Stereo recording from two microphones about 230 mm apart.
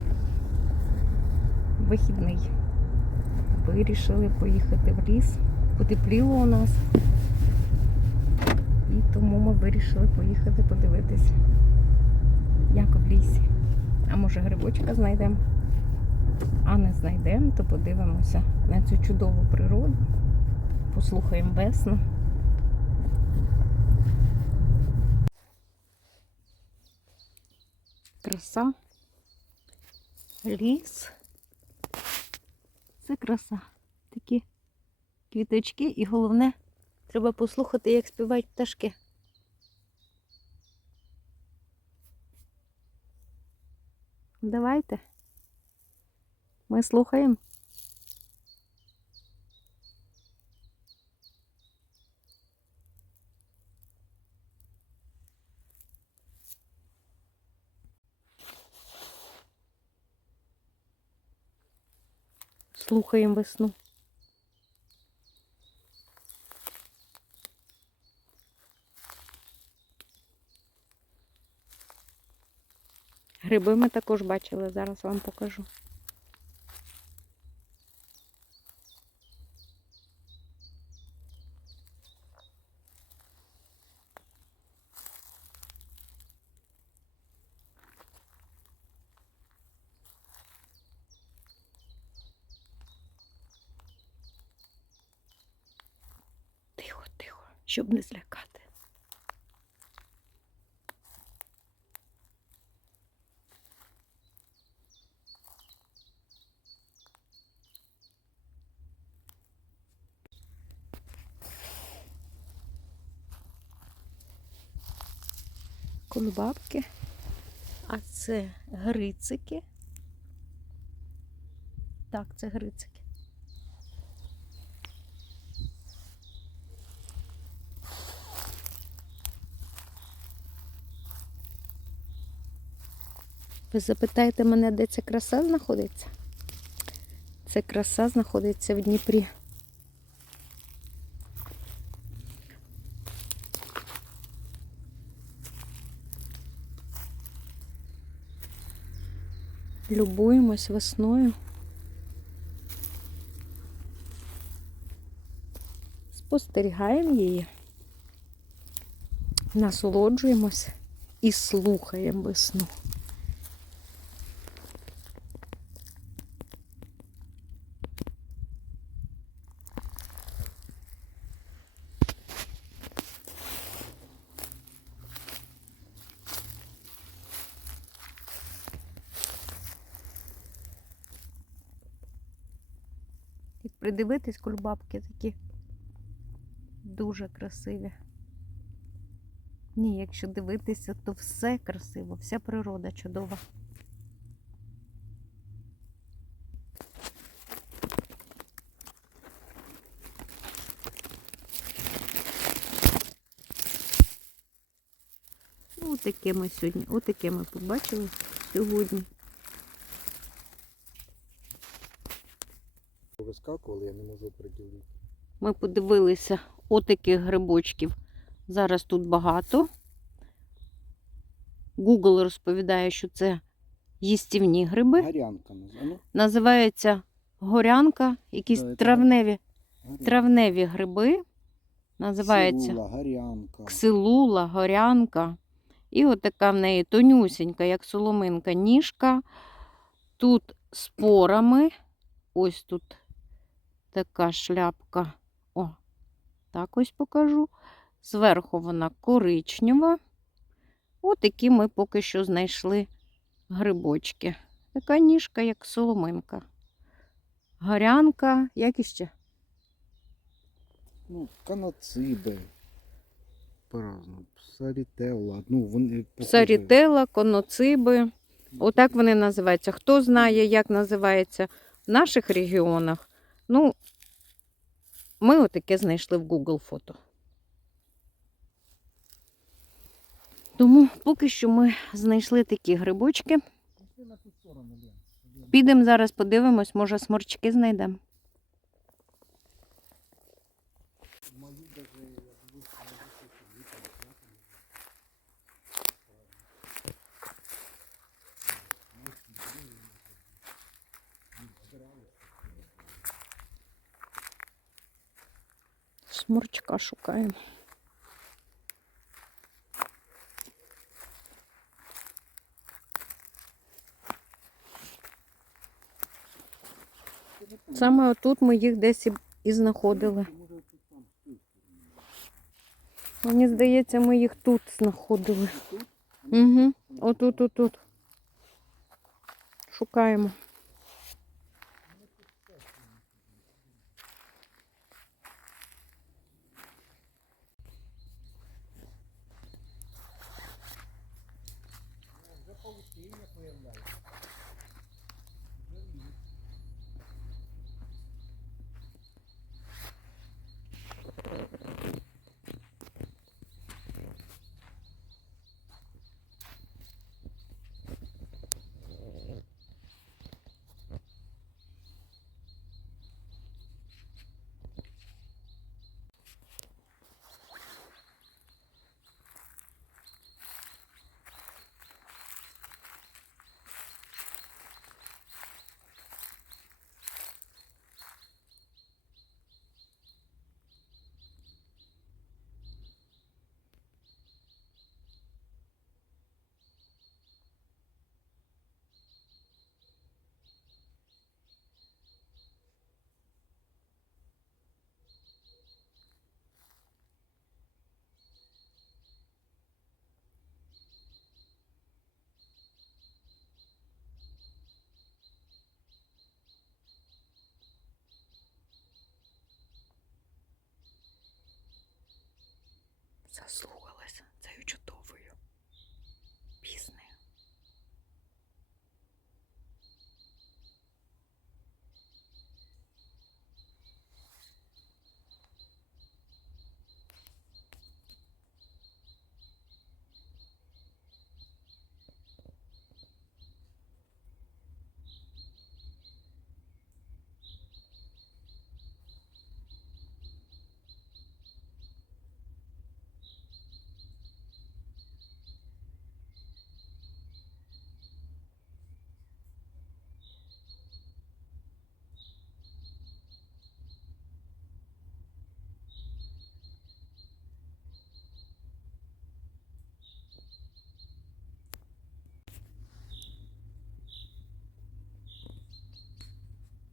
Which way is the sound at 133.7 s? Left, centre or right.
Centre.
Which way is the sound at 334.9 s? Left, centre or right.
Centre.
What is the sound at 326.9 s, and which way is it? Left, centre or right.
Speech, centre.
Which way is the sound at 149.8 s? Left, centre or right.
Centre.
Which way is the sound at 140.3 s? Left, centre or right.
Centre.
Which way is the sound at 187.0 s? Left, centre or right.
Centre.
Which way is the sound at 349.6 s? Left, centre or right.
Centre.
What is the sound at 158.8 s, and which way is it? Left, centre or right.
Biting, centre.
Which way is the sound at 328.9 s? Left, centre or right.
Centre.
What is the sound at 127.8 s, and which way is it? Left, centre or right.
Zipper, centre.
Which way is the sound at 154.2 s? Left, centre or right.
Centre.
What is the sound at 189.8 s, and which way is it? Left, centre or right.
Speech, centre.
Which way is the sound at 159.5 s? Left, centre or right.
Centre.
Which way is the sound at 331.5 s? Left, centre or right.
Centre.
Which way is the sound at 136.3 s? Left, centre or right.
Centre.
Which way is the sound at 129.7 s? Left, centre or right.
Centre.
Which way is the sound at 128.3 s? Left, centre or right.
Centre.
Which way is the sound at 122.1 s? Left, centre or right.
Centre.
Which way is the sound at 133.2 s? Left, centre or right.
Centre.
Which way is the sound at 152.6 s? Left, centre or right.
Centre.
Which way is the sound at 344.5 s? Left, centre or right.
Centre.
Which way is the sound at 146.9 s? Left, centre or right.
Centre.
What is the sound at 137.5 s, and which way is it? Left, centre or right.
Speech, centre.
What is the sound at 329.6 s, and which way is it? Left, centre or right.
Speech, centre.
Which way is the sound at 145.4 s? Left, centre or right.
Centre.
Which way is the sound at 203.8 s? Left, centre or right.
Right.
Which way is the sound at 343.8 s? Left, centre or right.
Centre.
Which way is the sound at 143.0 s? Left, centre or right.
Centre.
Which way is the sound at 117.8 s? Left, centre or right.
Centre.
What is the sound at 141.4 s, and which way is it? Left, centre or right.
Walk, centre.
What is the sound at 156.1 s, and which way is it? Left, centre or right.
Speech, left.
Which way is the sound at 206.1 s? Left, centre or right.
Centre.